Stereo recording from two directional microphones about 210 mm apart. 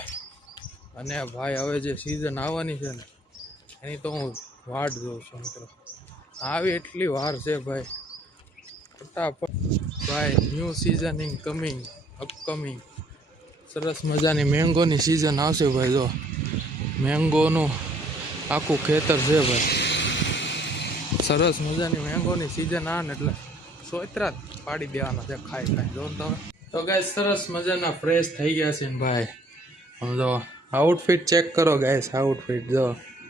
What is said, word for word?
અને ભાઈ હવે જે સિઝન આવવાની છે ને એની તો હું વાટ જોઉં છું મિત્રો. આવી એટલી વાર છે ભાઈ, ફટાફટ ભાઈ. New seasoning coming upcoming. સરસ મજાની મેંગોની સિઝન આવશે ભાઈ. જો મેંગોનું આખું ખેતર છે ભાઈ. સરસ મજાની મેંગોની સિઝન આવે ને એટલે સોયત્રા પાડી દેવાના છે ખાઈ ખાઈ. જો તમે તો ગાઈસ સરસ મજાના ફ્રેશ થઈ ગયા છે ને ભાઈ. જો આઉટફિટ ચેક કરો ગાઈસ, આઉટફિટ જો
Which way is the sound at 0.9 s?
5° left (ahead or behind).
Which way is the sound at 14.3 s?
5° right (ahead or behind).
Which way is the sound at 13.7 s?
5° left (ahead or behind).